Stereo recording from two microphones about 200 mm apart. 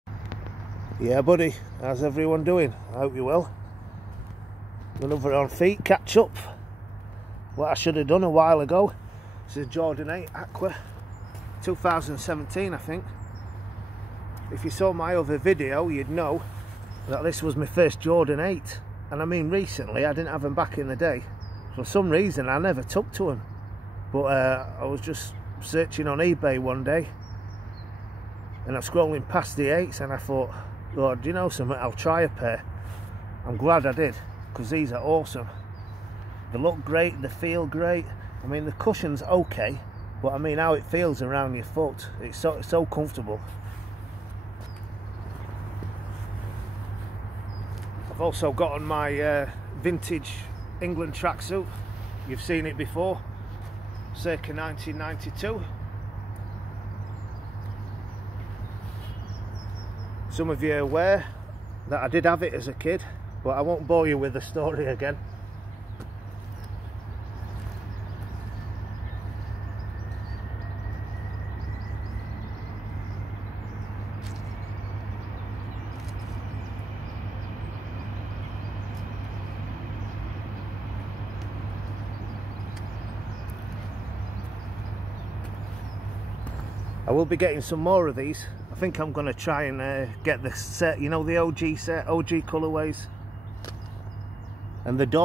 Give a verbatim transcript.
Yeah, buddy, how's everyone doing? I hope you're well. Another on feet, catch up. What I should have done a while ago. This is Jordan eight Aqua, two thousand seventeen, I think. If you saw my other video, you'd know that this was my first Jordan eight. And I mean, recently, I didn't have them back in the day. For some reason, I never took to them. But uh, I was just searching on eBay one day, and I'm scrolling past the eights, and I thought, Lord, do you know something? I'll try a pair. I'm glad I did, because these are awesome. They look great, they feel great. I mean, the cushion's okay, but I mean how it feels around your foot. It's so, it's so comfortable. I've also got on my uh, vintage England tracksuit. You've seen it before, circa nineteen ninety-two. Some of you are aware that I did have it as a kid, but I won't bore you with the story again. I will be getting some more of these. I think I'm going to try and uh, get the set, you know, the O G set, O G colourways, and the dog.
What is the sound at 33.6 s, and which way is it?
Speech, 15° right (ahead or behind).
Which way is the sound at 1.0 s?
10° left (ahead or behind).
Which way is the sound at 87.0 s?
10° right (ahead or behind).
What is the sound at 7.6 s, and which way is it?
Speech, 10° left (ahead or behind).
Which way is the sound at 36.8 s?
15° right (ahead or behind).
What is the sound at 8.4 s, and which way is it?
Speech, 5° right (ahead or behind).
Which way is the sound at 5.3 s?
Centre (ahead or behind).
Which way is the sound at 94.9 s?
15° right (ahead or behind).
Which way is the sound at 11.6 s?
Centre (ahead or behind).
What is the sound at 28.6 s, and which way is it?
Speech, 10° right (ahead or behind).